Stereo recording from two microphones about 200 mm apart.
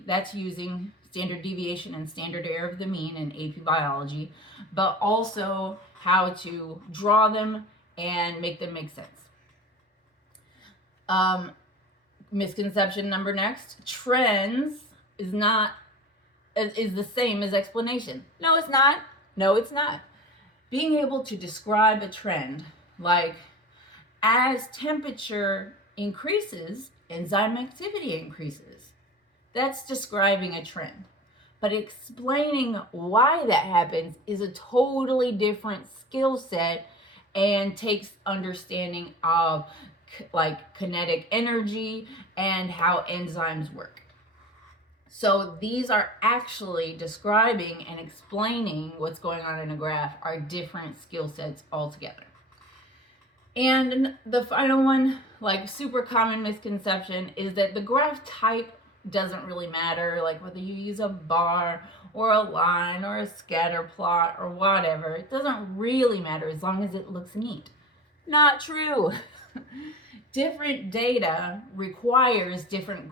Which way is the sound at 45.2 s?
25° left (ahead or behind).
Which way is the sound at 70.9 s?
25° left (ahead or behind).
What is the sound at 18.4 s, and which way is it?
A woman's voice, 20° left (ahead or behind).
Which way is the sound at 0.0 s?
25° left (ahead or behind).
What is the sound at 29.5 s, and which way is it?
A woman's voice, 20° left (ahead or behind).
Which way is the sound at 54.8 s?
25° left (ahead or behind).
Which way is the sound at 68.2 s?
20° left (ahead or behind).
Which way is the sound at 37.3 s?
25° left (ahead or behind).